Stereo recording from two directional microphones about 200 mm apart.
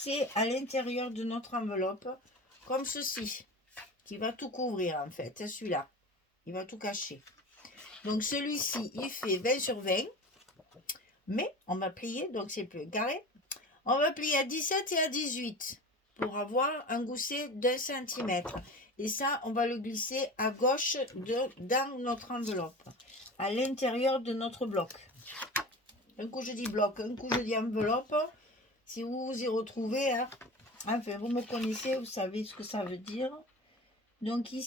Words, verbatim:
C'est à l'intérieur de notre enveloppe, comme ceci, qui va tout couvrir en fait, celui-là. Il va tout cacher. Donc celui-ci, il fait vingt sur vingt, mais on va plier, donc c'est plus carré. On va plier à dix-sept et à dix-huit pour avoir un gousset d'un centimètre. Et ça, on va le glisser à gauche de, dans notre enveloppe, à l'intérieur de notre bloc. Un coup je dis bloc, un coup je dis enveloppe. Si vous vous y retrouvez, hein, enfin vous me connaissez, vous savez ce que ça veut dire. Donc ici,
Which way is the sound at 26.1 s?
40° left (ahead or behind).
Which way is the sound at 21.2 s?
40° left (ahead or behind).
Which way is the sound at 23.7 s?
35° left (ahead or behind).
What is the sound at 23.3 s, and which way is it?
Speech, 35° left (ahead or behind).